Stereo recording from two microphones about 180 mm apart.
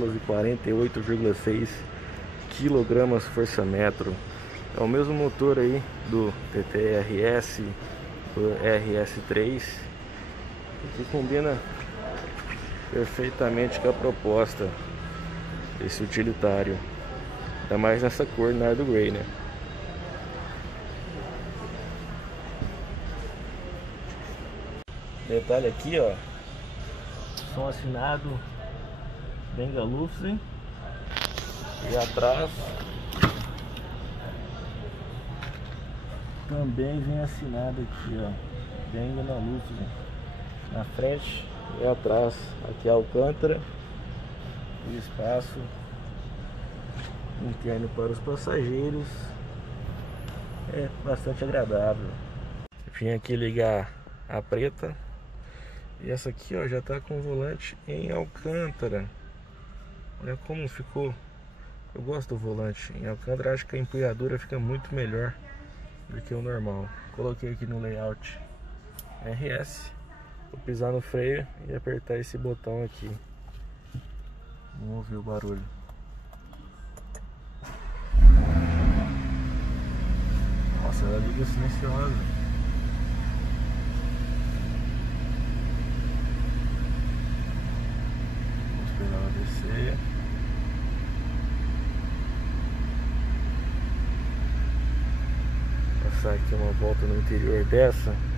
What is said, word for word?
quarenta e oito vírgula seis quilogramas força-metro. É o mesmo motor aí do T T R S, do R S três, que combina perfeitamente com a proposta desse utilitário, ainda mais nessa cor Nardo Grey, né? Detalhe aqui, ó, som assinado Bengalufsen, e atrás também vem assinado aqui, ó, Bengalufsen, na frente e atrás. Aqui a Alcântara e espaço interno para os passageiros, é bastante agradável. Vim aqui ligar a preta, e essa aqui, ó, já está com o volante em Alcântara. Olha como ficou. Eu gosto do volante em Alcântara, acho que a empunhadura fica muito melhor do que o normal. Coloquei aqui no layout R S. Vou pisar no freio e apertar esse botão aqui. Vamos ouvir o barulho. Nossa, ela liga silenciosa. Vamos esperar ela descer. Passar aqui uma volta no interior dessa.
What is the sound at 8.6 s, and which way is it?
Speech, 15° right (ahead or behind).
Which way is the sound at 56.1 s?
10° left (ahead or behind).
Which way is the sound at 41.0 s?
25° left (ahead or behind).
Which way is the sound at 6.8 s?
10° right (ahead or behind).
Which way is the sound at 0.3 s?
10° left (ahead or behind).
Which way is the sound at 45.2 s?
20° left (ahead or behind).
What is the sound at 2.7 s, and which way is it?
Speech, 15° right (ahead or behind).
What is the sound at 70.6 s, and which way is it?
Speech, 10° right (ahead or behind).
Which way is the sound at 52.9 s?
Centre (ahead or behind).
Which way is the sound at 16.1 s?
5° right (ahead or behind).